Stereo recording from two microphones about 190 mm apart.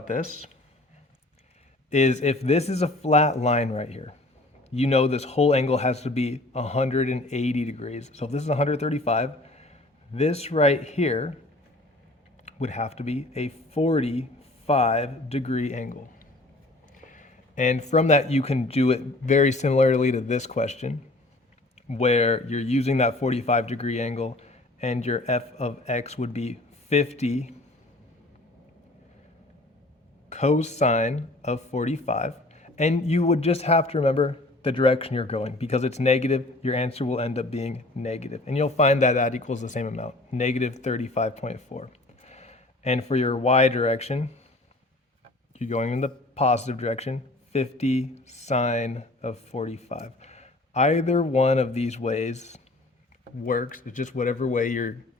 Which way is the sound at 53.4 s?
45° left (ahead or behind).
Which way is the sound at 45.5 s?
40° left (ahead or behind).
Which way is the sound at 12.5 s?
35° left (ahead or behind).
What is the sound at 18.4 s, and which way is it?
Speech, 35° left (ahead or behind).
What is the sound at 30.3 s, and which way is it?
Speech, 35° left (ahead or behind).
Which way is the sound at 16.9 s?
40° left (ahead or behind).